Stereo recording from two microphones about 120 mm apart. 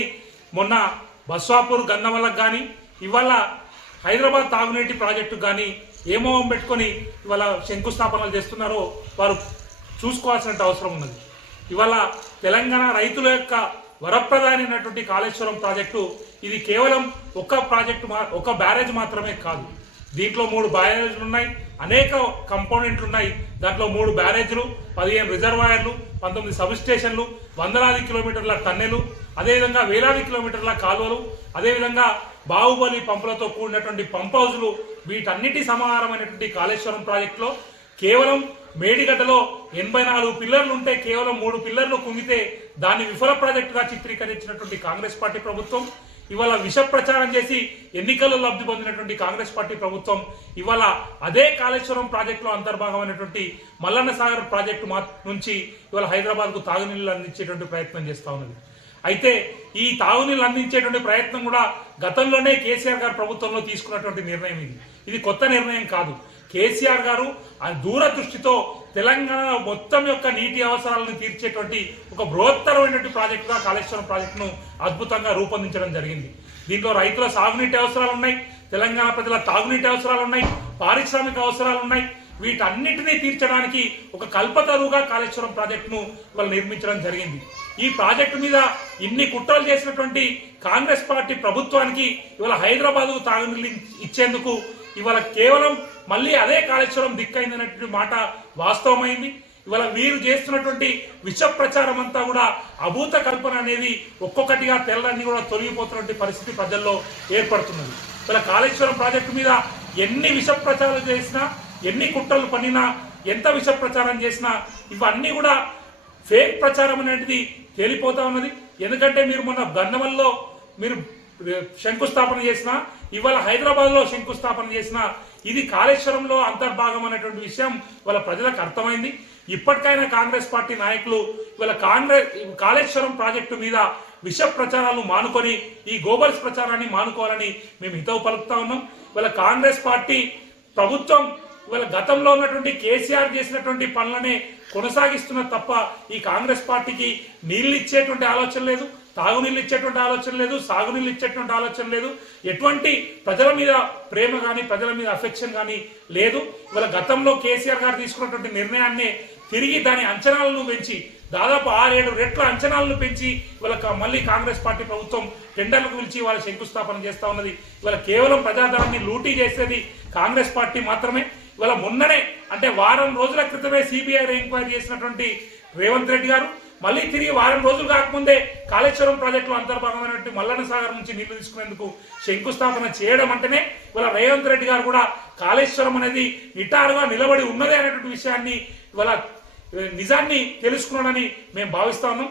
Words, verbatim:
మొన్న బస్వాపూర్ గంధమలకు కానీ ఇవాళ హైదరాబాద్ తాగునీటి ప్రాజెక్టు కానీ ఏమో పెట్టుకొని ఇవాళ శంకుస్థాపనలు చేస్తున్నారో వారు చూసుకోవాల్సిన అవసరం ఉన్నది. ఇవాళ తెలంగాణ రైతుల యొక్క వరప్రధాని అయినటువంటి కాళేశ్వరం ప్రాజెక్టు ఇది కేవలం ఒక ప్రాజెక్టు ఒక బ్యారేజ్ మాత్రమే కాదు. దీంట్లో మూడు బ్యారేజ్లు ఉన్నాయి, అనేక కంపోనెంట్లు ఉన్నాయి. దాంట్లో మూడు బ్యారేజ్లు, పదిహేను రిజర్వాయర్లు, పంతొమ్మిది సబ్ స్టేషన్లు, వందలాది కిలోమీటర్ల టన్నెలు, అదేవిధంగా వేలాది కిలోమీటర్ల కాలువలు, అదేవిధంగా బాహుబలి పంపులతో కూడినటువంటి పంప్ హౌజులు, వీటన్నిటి సమాహారమైనటువంటి కాళేశ్వరం ప్రాజెక్టులో కేవలం మేడిగడ్డలో ఎనభై నాలుగు పిల్లర్లు ఉంటే కేవలం మూడు పిల్లర్లు కుంగితే దాన్ని విఫల ప్రాజెక్టుగా చిత్రీకరించినటువంటి కాంగ్రెస్ పార్టీ ప్రభుత్వం, ఇవాళ విష ప్రచారం చేసి ఎన్నికల్లో లబ్ధి పొందినటువంటి కాంగ్రెస్ పార్టీ ప్రభుత్వం ఇవాళ అదే కాళేశ్వరం ప్రాజెక్టులో అంతర్భాగమైనటువంటి మల్లన్న సాగర్ ప్రాజెక్టు నుంచి ఇవాళ హైదరాబాద్కు తాగునీళ్ళు అందించేటువంటి ప్రయత్నం చేస్తూ ఉన్నది. అయితే ఈ తాగునీళ్ళు అందించేటువంటి ప్రయత్నం కూడా గతంలోనే కేసీఆర్ గారు ప్రభుత్వంలో తీసుకున్నటువంటి నిర్ణయం. ఇది ఇది కొత్త నిర్ణయం కాదు. కేసీఆర్ గారు ఆ దూరదృష్టితో తెలంగాణ మొత్తం యొక్క నీటి అవసరాలను తీర్చేటువంటి ఒక బృహత్తరమైనటువంటి ప్రాజెక్టుగా కాళేశ్వరం ప్రాజెక్టును అద్భుతంగా రూపొందించడం జరిగింది. దీంట్లో రైతుల సాగునీటి అవసరాలు ఉన్నాయి, తెలంగాణ ప్రజల తాగునీటి అవసరాలు ఉన్నాయి, పారిశ్రామిక అవసరాలు ఉన్నాయి. వీటన్నిటినీ తీర్చడానికి ఒక కల్పతరువుగా కాళేశ్వరం ప్రాజెక్టును వాళ్ళు నిర్మించడం జరిగింది. ఈ ప్రాజెక్టు మీద ఇన్ని కుట్రలు చేసినటువంటి కాంగ్రెస్ పార్టీ ప్రభుత్వానికి ఇవాళ హైదరాబాద్ తాగునీళ్ళు ఇచ్చేందుకు ఇవాళ కేవలం మళ్ళీ అదే కాళేశ్వరం దిక్కైందనేటువంటి మాట వాస్తవమైంది. ఇవాళ వీరు చేస్తున్నటువంటి విష ప్రచారం అంతా కూడా అభూత కల్పన అనేది ఒక్కొక్కటిగా తెల్లన్నీ కూడా తొలగిపోతున్నటువంటి పరిస్థితి ప్రజల్లో ఏర్పడుతున్నది. ఇవాళ కాళేశ్వరం ప్రాజెక్టు మీద ఎన్ని విష ప్రచారాలు చేసినా, ఎన్ని కుట్రలు పన్నినా, ఎంత విష ప్రచారం చేసినా ఇవన్నీ కూడా ఫేక్ ప్రచారం అనేది తేలిపోతా ఉన్నది. ఎందుకంటే మీరు మొన్న గన్నవల్లో మీరు శంకుస్థాపన చేసిన, ఇవాళ హైదరాబాద్ లో శంకుస్థాపన చేసిన, ఇది కాళేశ్వరంలో అంతర్భాగం అనేటువంటి విషయం వాళ్ళ ప్రజలకు అర్థమైంది. ఇప్పటికైనా కాంగ్రెస్ పార్టీ నాయకులు ఇవాళ కాంగ్రెస్ కాళేశ్వరం ప్రాజెక్టు మీద విష ప్రచారాలు మానుకొని ఈ గోబల్స్ ప్రచారాన్ని మానుకోవాలని మేము హితవు పలుకుతా ఉన్నాం. ఇవాళ కాంగ్రెస్ పార్టీ ప్రభుత్వం ఇవాళ గతంలో ఉన్నటువంటి కేసీఆర్ చేసినటువంటి పనులనే కొనసాగిస్తున్న తప్ప ఈ కాంగ్రెస్ పార్టీకి నీళ్లు ఇచ్చేటువంటి ఆలోచన లేదు, తాగునీళ్ళు ఇచ్చేటువంటి ఆలోచన లేదు, సాగునీళ్ళు ఇచ్చేటువంటి ఆలోచన లేదు, ఎటువంటి ప్రజల మీద ప్రేమ కానీ ప్రజల మీద అఫెక్షన్ కానీ లేదు. ఇవాళ గతంలో కేసీఆర్ గారు తీసుకున్నటువంటి నిర్ణయాన్ని తిరిగి దాని అంచనాలను పెంచి దాదాపు ఆరేడు రెట్ల అంచనాలను పెంచి ఇవాళ మళ్ళీ కాంగ్రెస్ పార్టీ ప్రభుత్వం టెండర్లకు పిలిచి వాళ్ళ శంకుస్థాపన చేస్తూ ఉన్నది. ఇవాళ కేవలం ప్రజాధనాన్ని లూటీ చేసేది కాంగ్రెస్ పార్టీ మాత్రమే. ఇవాళ మొన్ననే అంటే వారం రోజుల క్రితమే సిబిఐ ఎంక్వైరీ చేసినటువంటి రేవంత్ రెడ్డి గారు మళ్ళీ తిరిగి వారం రోజులు కాకముందే కాళేశ్వరం ప్రాజెక్టులో అంతర్భాగమైనటువంటి మల్లన్న సాగర్ నుంచి నీళ్లు తీసుకునేందుకు శంకుస్థాపన చేయడం అంటేనే ఇవాళ రేవంత్ రెడ్డి గారు కూడా కాళేశ్వరం అనేది నిటారుగా నిలబడి ఉన్నదే అనేటువంటి విషయాన్ని ఇవాళ నిజాన్ని తెలుసుకున్నాడని మేము భావిస్తా ఉన్నాం.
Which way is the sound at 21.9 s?
50° left (ahead or behind).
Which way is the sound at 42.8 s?
45° left (ahead or behind).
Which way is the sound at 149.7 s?
50° left (ahead or behind).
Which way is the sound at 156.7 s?
45° left (ahead or behind).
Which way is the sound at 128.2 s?
45° left (ahead or behind).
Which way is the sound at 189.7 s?
45° left (ahead or behind).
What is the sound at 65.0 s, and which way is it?
A man's voice, 45° left (ahead or behind).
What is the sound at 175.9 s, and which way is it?
A man's voice, 40° left (ahead or behind).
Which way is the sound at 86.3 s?
50° left (ahead or behind).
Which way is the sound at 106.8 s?
45° left (ahead or behind).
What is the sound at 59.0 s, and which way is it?
A man's voice, 45° left (ahead or behind).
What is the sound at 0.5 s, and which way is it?
A man's voice, 45° left (ahead or behind).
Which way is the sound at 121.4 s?
45° left (ahead or behind).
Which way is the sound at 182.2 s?
40° left (ahead or behind).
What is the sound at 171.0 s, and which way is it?
A man's voice, 40° left (ahead or behind).